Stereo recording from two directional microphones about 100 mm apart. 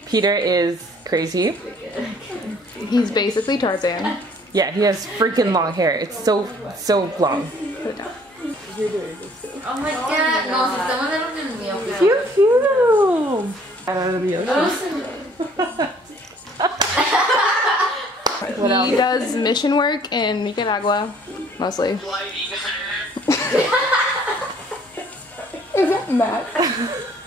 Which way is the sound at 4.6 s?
40° right (ahead or behind).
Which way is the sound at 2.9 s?
45° left (ahead or behind).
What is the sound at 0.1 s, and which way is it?
A woman's voice, 40° right (ahead or behind).